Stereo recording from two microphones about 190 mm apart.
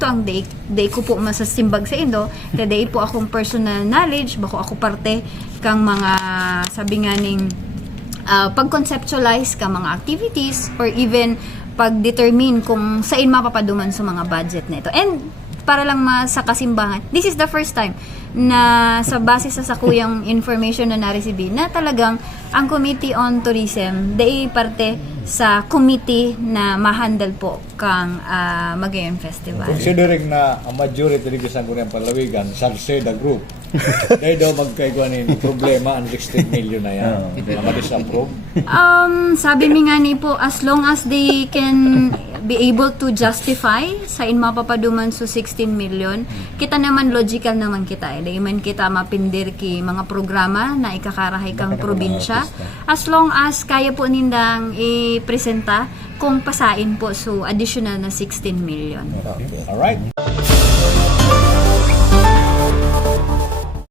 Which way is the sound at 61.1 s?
Centre (ahead or behind).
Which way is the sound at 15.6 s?
Centre (ahead or behind).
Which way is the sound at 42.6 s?
5° right (ahead or behind).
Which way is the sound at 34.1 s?
20° right (ahead or behind).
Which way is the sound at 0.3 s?
5° right (ahead or behind).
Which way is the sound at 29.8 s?
45° left (ahead or behind).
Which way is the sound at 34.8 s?
55° left (ahead or behind).